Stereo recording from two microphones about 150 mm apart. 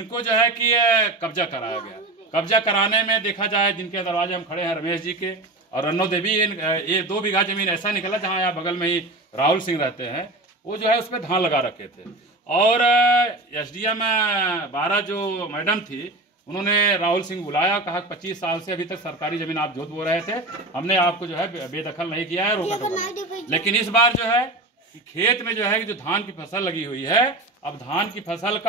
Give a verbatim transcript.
इनको जो है कि कब्जा कराया गया। कब्जा कराने में देखा जाए, जिनके दरवाजे हम खड़े हैं, रमेश जी के और रन्नो देवी, ये दो बीघा जमीन ऐसा निकला जहाँ यहाँ बगल में ही राहुल सिंह रहते हैं, वो जो है उस पर धान लगा रखे थे। और एसडीएम बारह जो मैडम थी, उन्होंने राहुल सिंह बुलाया, कहा पच्चीस साल से अभी तक सरकारी जमीन आप जोत बो रहे थे, हमने आपको जो है बेदखल नहीं किया है, रोका टोका। लेकिन इस बार जो है खेत में जो है जो धान की फसल लगी हुई है, अब धान की फसल का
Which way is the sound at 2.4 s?
30° left (ahead or behind).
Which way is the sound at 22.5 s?
50° left (ahead or behind).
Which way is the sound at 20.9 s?
20° left (ahead or behind).